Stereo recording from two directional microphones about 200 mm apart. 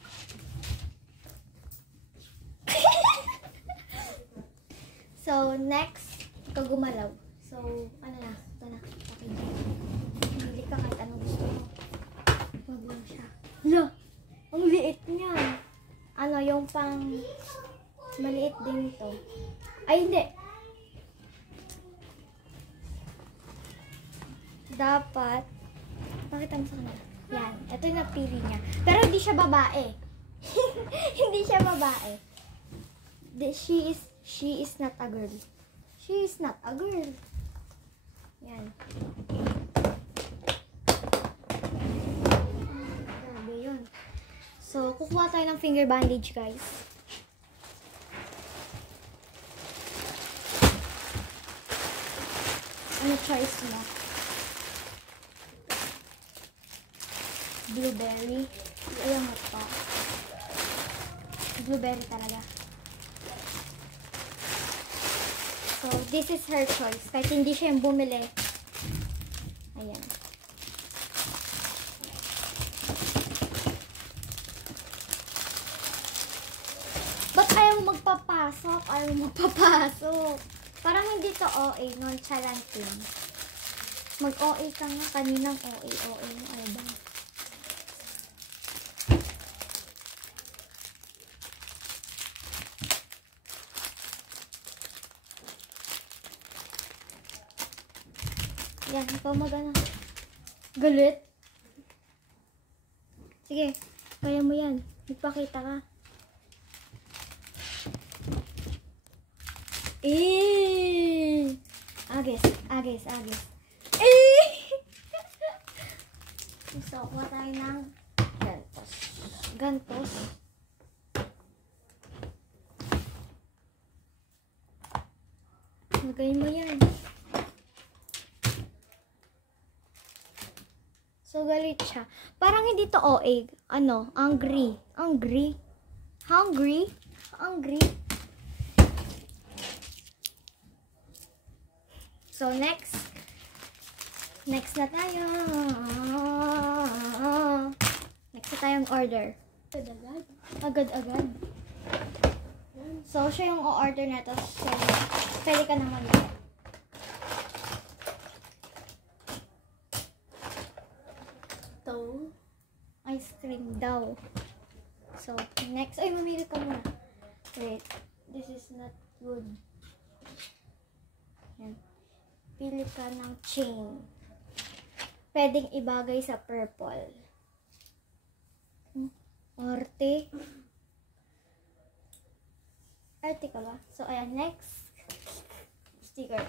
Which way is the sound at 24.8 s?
45° right (ahead or behind).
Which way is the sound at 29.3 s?
40° right (ahead or behind).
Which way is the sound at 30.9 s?
40° right (ahead or behind).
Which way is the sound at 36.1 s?
40° right (ahead or behind).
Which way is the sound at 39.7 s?
Centre (ahead or behind).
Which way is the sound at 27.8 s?
50° right (ahead or behind).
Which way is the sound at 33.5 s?
45° right (ahead or behind).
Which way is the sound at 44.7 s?
45° right (ahead or behind).